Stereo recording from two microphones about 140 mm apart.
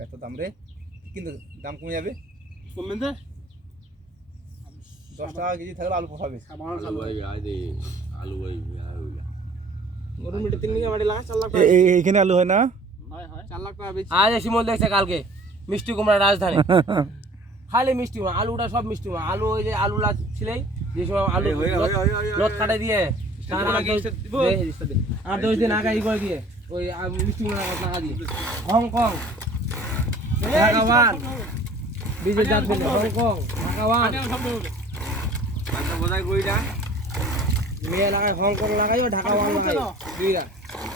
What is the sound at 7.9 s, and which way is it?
Speech, 30° left (ahead or behind).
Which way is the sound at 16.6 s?
40° right (ahead or behind).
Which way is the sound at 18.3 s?
35° right (ahead or behind).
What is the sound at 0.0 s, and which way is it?
Bird, 90° right.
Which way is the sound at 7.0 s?
40° right (ahead or behind).